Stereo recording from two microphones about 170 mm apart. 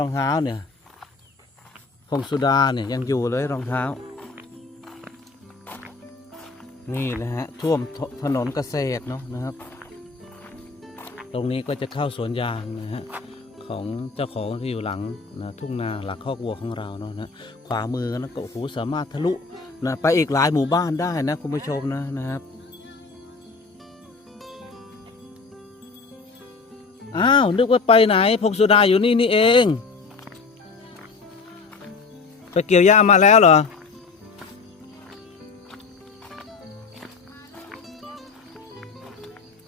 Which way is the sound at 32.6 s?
40° left (ahead or behind).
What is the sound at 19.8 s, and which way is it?
Speech, 20° left (ahead or behind).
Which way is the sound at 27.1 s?
25° left (ahead or behind).